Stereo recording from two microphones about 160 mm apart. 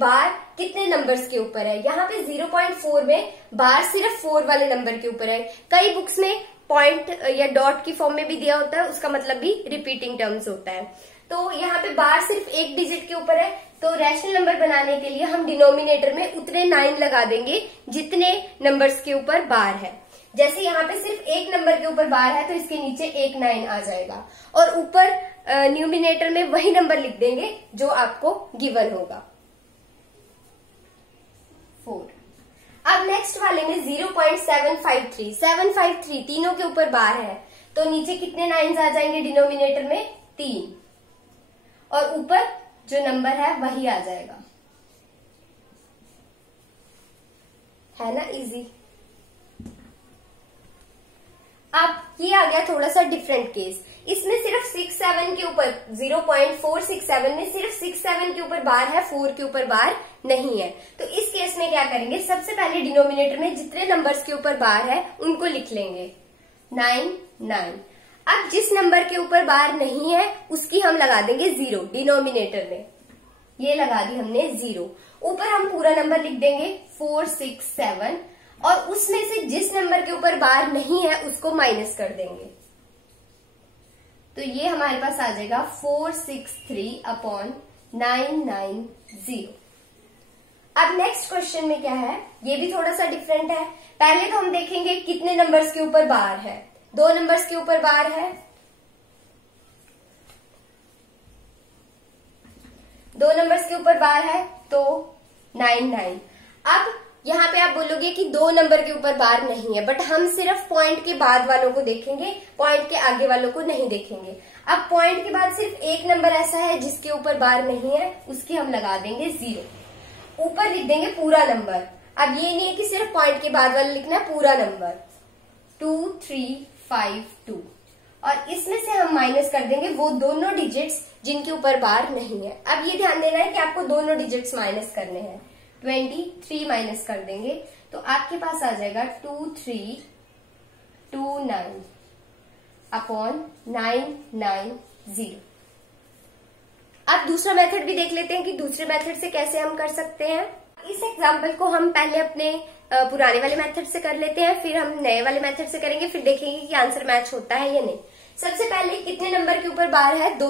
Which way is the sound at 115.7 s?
10° right (ahead or behind).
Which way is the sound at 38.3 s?
10° right (ahead or behind).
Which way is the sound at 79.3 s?
15° right (ahead or behind).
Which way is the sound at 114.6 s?
10° right (ahead or behind).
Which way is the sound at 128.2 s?
Centre (ahead or behind).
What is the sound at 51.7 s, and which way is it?
A woman's voice, 10° right (ahead or behind).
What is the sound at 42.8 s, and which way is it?
A woman's voice, 10° right (ahead or behind).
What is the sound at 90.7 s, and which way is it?
A woman's voice, 15° right (ahead or behind).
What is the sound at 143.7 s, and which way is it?
A woman's voice, 10° left (ahead or behind).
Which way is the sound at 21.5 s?
10° right (ahead or behind).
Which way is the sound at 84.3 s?
Centre (ahead or behind).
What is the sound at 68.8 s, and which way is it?
A woman's voice, 15° right (ahead or behind).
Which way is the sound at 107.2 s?
20° right (ahead or behind).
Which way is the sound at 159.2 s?
15° right (ahead or behind).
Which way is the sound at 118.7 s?
5° right (ahead or behind).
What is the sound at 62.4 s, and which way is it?
A woman's voice, centre (ahead or behind).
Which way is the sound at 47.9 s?
15° right (ahead or behind).